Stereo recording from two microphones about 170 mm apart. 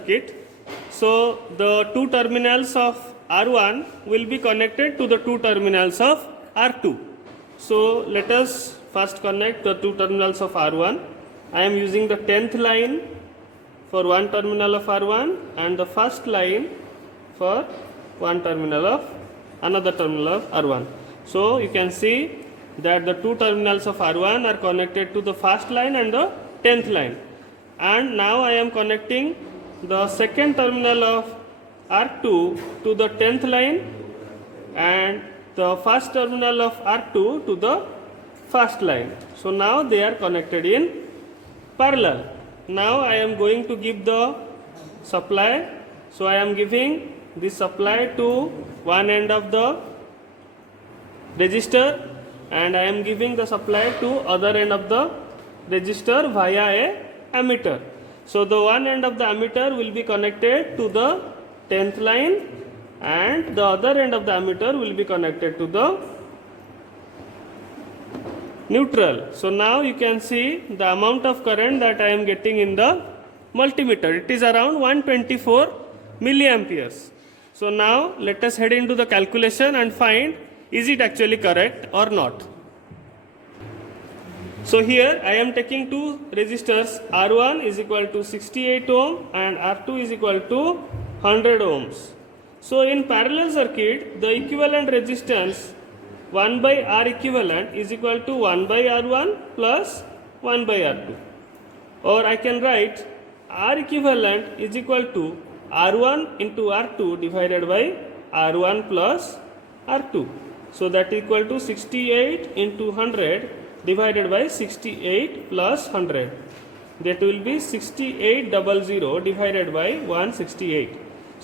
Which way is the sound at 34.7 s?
35° right (ahead or behind).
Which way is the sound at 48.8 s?
40° right (ahead or behind).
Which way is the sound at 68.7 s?
40° right (ahead or behind).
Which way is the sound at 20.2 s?
35° right (ahead or behind).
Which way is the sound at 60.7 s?
30° right (ahead or behind).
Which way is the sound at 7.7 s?
40° right (ahead or behind).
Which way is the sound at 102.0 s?
35° right (ahead or behind).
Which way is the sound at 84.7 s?
50° right (ahead or behind).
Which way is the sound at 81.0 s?
55° right (ahead or behind).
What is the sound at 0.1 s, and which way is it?
Speech, 50° right (ahead or behind).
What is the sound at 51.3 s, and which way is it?
Speech, 40° right (ahead or behind).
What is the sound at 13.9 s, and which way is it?
A woman's voice, 35° right (ahead or behind).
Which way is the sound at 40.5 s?
35° right (ahead or behind).